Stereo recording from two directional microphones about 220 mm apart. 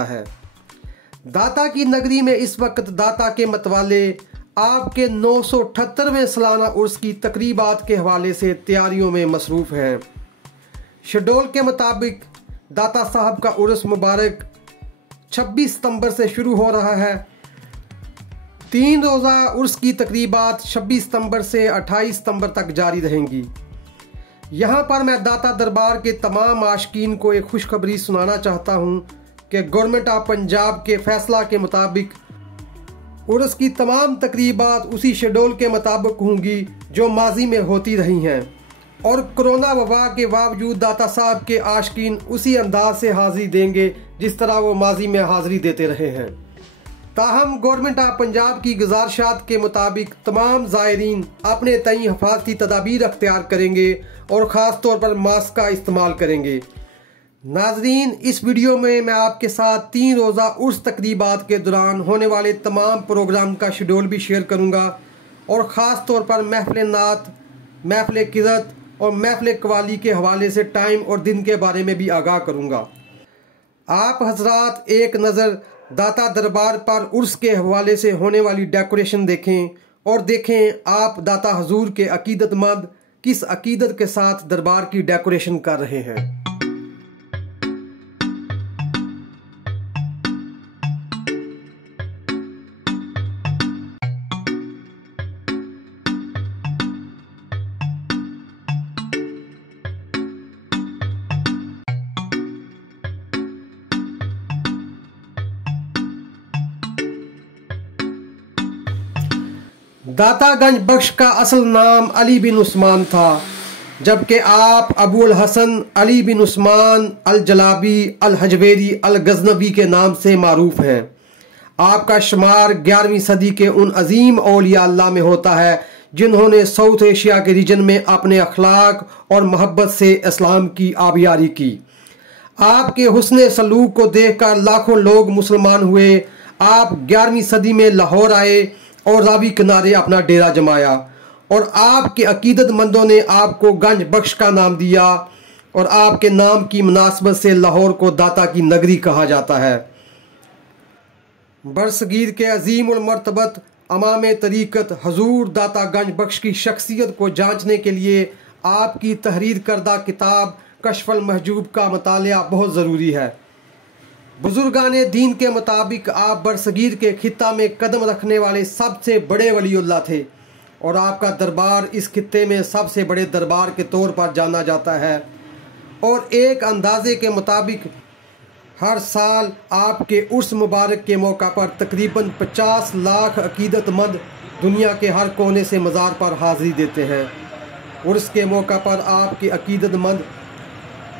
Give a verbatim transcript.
है। दाता की नगरी में इस वक्त दाता के मतवाले आपके नौ सौ अठहत्तरवें सालाना उर्स की तकरीबात के हवाले से तैयारियों में मसरूफ़ हैं। शेड्यूल के मुताबिक दाता साहब का उर्स मुबारक छब्बीस सितंबर से शुरू हो रहा है। तीन रोज़ा उर्स की तकरीबात छब्बीस सितंबर से अट्ठाईस सितंबर तक जारी रहेंगी। यहाँ पर मैं दाता दरबार के तमाम आशिकीन को एक खुशखबरी सुनाना चाहता हूँ कि गवर्नमेंट ऑफ पंजाब के फैसला के मुताबिक उर्स की तमाम तकरीबात उसी शेड्यूल के मुताबिक होंगी जो माजी में होती रही हैं, और कोरोना वबा के बावजूद दाता साहब के आशिकीन उसी अंदाज से हाज़िरी देंगे जिस तरह वो माजी में हाज़िरी देते रहे हैं। ताहम गवर्नमेंट ऑफ पंजाब की गुजारिशात के मुताबिक तमाम ज़ायरीन अपने तय हिफाजती तदाबीर अख्तियार करेंगे और ख़ास तौर पर मास्क का इस्तेमाल करेंगे। नाजरीन, इस वीडियो में मैं आपके साथ तीन रोज़ा उर्स तकरीबात के दौरान होने वाले तमाम प्रोग्राम का शेड्यूल भी शेयर करूँगा, और ख़ास तौर पर महफ़िल नात, महफ़िल क़िरात और महफ़िल क़वाली के हवाले से टाइम और दिन के बारे में भी आगाह करूँगा। आप हजरात एक नज़र दाता दरबार पर उर्स के हवाले से होने वाली डेकोरेशन देखें और देखें आप दाता हजूर के अकीदतमंद किस अकीदत के साथ दरबार की डेकोरेशन कर रहे हैं। दाता गंज बख्श का असल नाम अली बिन उस्मान था, जबकि आप अबुल हसन अली बिन उस्मान अल जलाबी अल हजवेरी अल गजनबी के नाम से मारूफ हैं। आपका शुमार ग्यारहवीं सदी के उन अजीम औलिया अल्लाह में होता है जिन्होंने साउथ एशिया के रीजन में अपने अखलाक और मोहब्बत से इस्लाम की आबियारी की। आपके हुस्न सलूक को देखकर लाखों लोग मुसलमान हुए। आप ग्यारहवीं सदी में लाहौर आए और रावी किनारे अपना डेरा जमाया, और आपके अकीदतमंदों ने आपको गंज बख्श का नाम दिया, और आपके नाम की मुनासबत से लाहौर को दाता की नगरी कहा जाता है। बरसगीर के अजीम उल मर्तबत अमाम तरीक़त हजूर दाता गंज बख्श की शख्सियत को जांचने के लिए आपकी तहरीर करदा किताब कश्फुल महजूब का मुतालिया बहुत ज़रूरी है। बुजुर्गाने दीन के मुताबिक आप बरसगीर के खित्ता में कदम रखने वाले सबसे बड़े वलीउल्लाह थे, और आपका दरबार इस खित्ते में सबसे बड़े दरबार के तौर पर जाना जाता है। और एक अंदाजे के मुताबिक हर साल आपके उर्स मुबारक के मौका पर तकरीबन पचास लाख अकीदतमंद दुनिया के हर कोने से मज़ार पर हाज़िरी देते हैं। उर्स के मौका पर आपके अकीदतमंद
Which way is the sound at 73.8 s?
40° right (ahead or behind).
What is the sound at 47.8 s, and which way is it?
Speech, 40° right (ahead or behind).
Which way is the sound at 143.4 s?
40° right (ahead or behind).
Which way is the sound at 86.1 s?
Centre (ahead or behind).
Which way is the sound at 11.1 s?
40° right (ahead or behind).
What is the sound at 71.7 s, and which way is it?
Speech, 40° right (ahead or behind).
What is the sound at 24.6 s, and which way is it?
Speech, 40° right (ahead or behind).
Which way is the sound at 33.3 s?
40° right (ahead or behind).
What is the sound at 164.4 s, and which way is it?
Speech, 40° right (ahead or behind).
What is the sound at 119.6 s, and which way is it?
Speech, 40° right (ahead or behind).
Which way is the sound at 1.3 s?
40° right (ahead or behind).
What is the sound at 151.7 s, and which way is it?
Speech, 40° right (ahead or behind).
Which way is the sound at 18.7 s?
40° right (ahead or behind).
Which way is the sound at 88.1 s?
Centre (ahead or behind).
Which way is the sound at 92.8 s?
Centre (ahead or behind).